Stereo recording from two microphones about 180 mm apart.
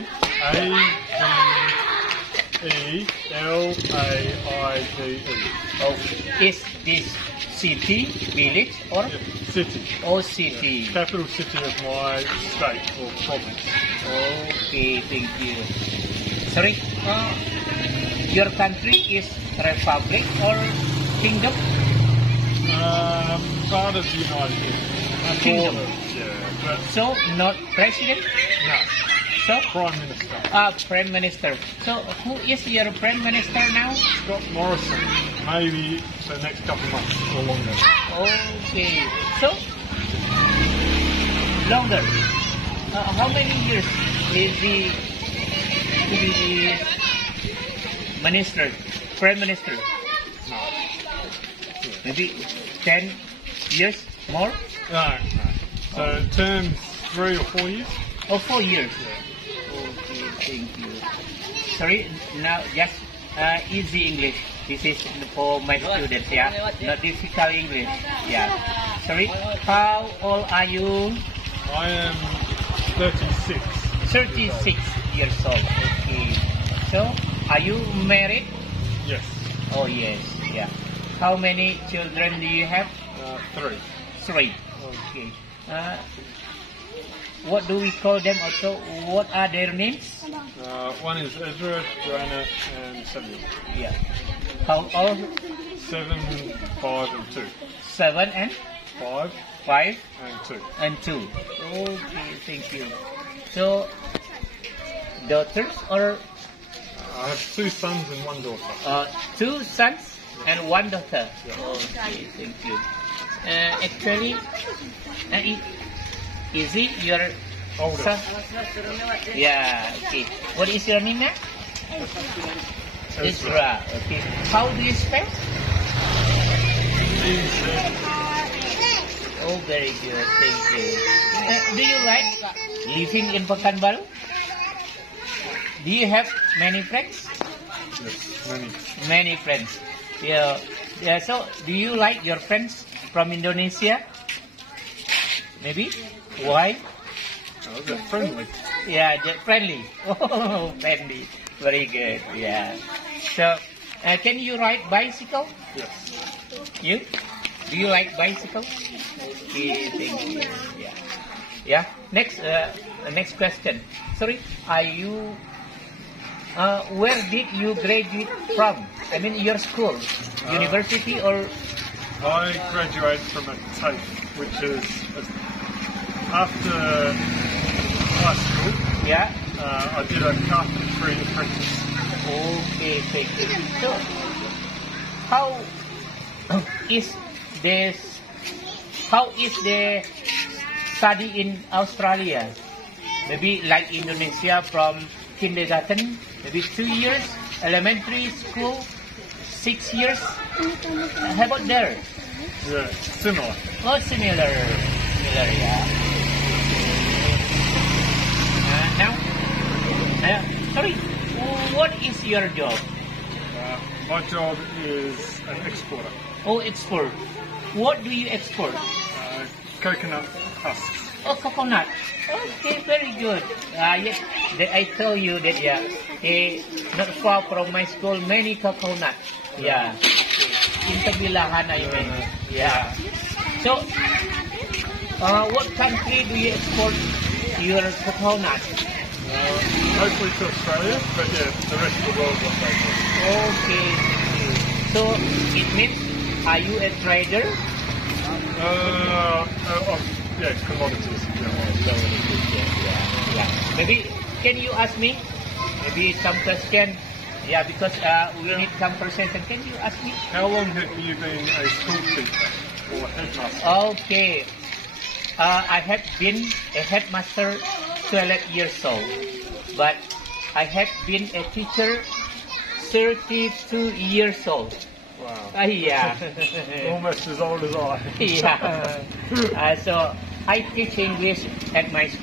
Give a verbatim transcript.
A D E L A I D E. Okay. Is this city, village, or city? Or city. Yeah. Capital city of my state or province. Okay, thank you. Sorry, uh, your country is republic or kingdom? Uh, part of the United Kingdom. Kingdom. Yeah. So not president? No. So prime minister. Ah, uh, prime minister. So who is your prime minister now? Scott Morrison. Maybe for the next couple of months or longer. Okay. So longer. Uh, how many years is the the minister, prime minister? No. Maybe ten years more. No. no. So oh. terms three or four years. Oh, four years. Yeah. Okay, thank you. Sorry, now just uh, easy English. This is for my students, yeah. Not difficult English, yeah. Sorry, how old are you? I am thirty-six. thirty-six years old. Okay. So, are you married? Yes. Oh yes, yeah. How many children do you have? Uh, three. Three. Okay. Uh, What do we call them also? What are their names? Uh, one is Ezra, Joanna, and Samuel. Yeah. How old? Seven, five, and two. Seven and? Five. Five? And two. And two. Okay, thank you. So, daughters or? I have two sons and one daughter. Uh, two sons and one daughter. Yeah. Okay, thank you. Uh, actually, uh, it, is it your older son? Yeah, okay. What is your name now? Ezra. Okay. How do you spell? Oh, very good. Thank you. Uh, do you like living in Pekanbaru? Do you have many friends? Yes, many. Many friends. Yeah. Yeah. So, do you like your friends from Indonesia? Maybe. Why? Oh, they're friendly. Yeah, they're friendly. Oh, friendly. Very good. Yeah. So, uh, can you ride bicycle? Yes. You? Do you like bicycle? Okay, thank you. Yeah. Yeah. Next, uh, next question. Sorry, are you? Uh, where did you graduate from? I mean, your school, uh, university, or? I graduated from a TAFE, which is. A After high school, yeah, uh, I did a carpentry apprentice. Okay, thank you. So, how is this? How is the study in Australia? Maybe like Indonesia, from kindergarten, maybe two years, elementary school, six years. How about there? Yeah, similar. Oh, similar, similar, yeah. Now, uh, sorry, what is your job? Uh, my job is an exporter. Oh, export. What do you export? Uh, coconut husks. Oh, coconut. Okay, very good. Uh, yes, that I tell you that, yeah, eh, not far from my school, many coconut. Yeah. In Tagilahan, I mean. Yeah. So, uh, what country do you export your coconut? Uh, hopefully to Australia, but yeah, the rest of the world one day. Okay, so it means, are you a trader? Uh, uh of, yeah, commodities. Yeah, commodities. Yeah, yeah, yeah. Maybe can you ask me? Maybe some question. Yeah, because uh, we yeah. need some conversation. Can you ask me? How long have you been a school teacher or headmaster? Okay, uh, I have been a headmaster twelve years old, but I have been a teacher thirty-two years old. Wow. Uh, yeah. Almost as old as I. Yeah. Uh, so I teach English at my school.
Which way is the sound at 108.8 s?
15° left (ahead or behind).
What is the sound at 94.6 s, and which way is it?
Speech, 15° left (ahead or behind).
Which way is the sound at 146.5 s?
15° left (ahead or behind).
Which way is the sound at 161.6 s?
15° left (ahead or behind).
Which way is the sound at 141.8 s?
15° left (ahead or behind).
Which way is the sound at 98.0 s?
15° left (ahead or behind).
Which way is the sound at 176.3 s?
5° right (ahead or behind).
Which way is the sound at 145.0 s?
45° left (ahead or behind).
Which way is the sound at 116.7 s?
10° left (ahead or behind).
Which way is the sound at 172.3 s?
Centre (ahead or behind).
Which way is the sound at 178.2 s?
10° right (ahead or behind).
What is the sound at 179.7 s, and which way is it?
Speech, 5° right (ahead or behind).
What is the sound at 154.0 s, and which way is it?
Speech, 15° left (ahead or behind).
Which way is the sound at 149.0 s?
15° left (ahead or behind).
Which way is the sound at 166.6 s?
15° left (ahead or behind).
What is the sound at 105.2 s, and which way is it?
Speech, 10° left (ahead or behind).